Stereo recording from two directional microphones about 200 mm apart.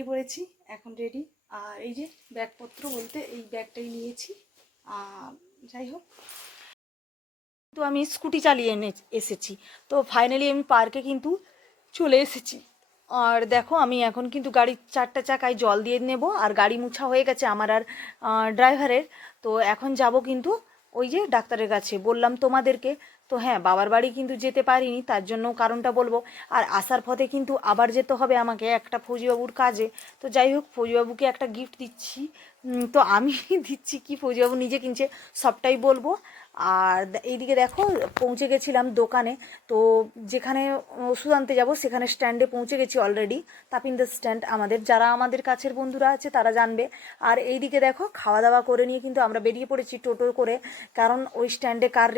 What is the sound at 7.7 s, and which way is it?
A woman's voice, 5° right (ahead or behind).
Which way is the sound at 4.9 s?
Centre (ahead or behind).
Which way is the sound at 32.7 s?
10° right (ahead or behind).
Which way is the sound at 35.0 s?
5° right (ahead or behind).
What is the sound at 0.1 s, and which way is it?
A woman's voice, centre (ahead or behind).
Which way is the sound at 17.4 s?
5° right (ahead or behind).